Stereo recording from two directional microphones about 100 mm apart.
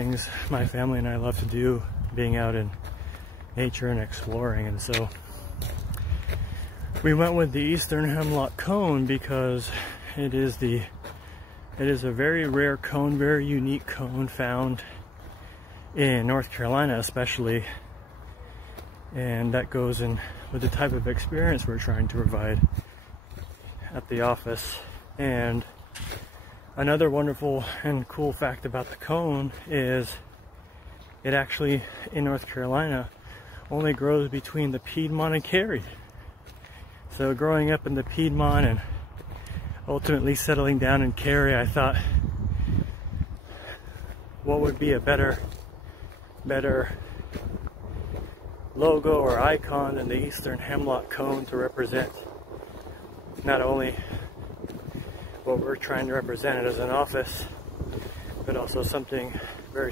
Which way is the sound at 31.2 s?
20° left (ahead or behind).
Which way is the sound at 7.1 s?
20° left (ahead or behind).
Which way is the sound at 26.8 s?
20° left (ahead or behind).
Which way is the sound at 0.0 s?
30° left (ahead or behind).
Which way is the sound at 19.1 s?
15° left (ahead or behind).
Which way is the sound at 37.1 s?
20° left (ahead or behind).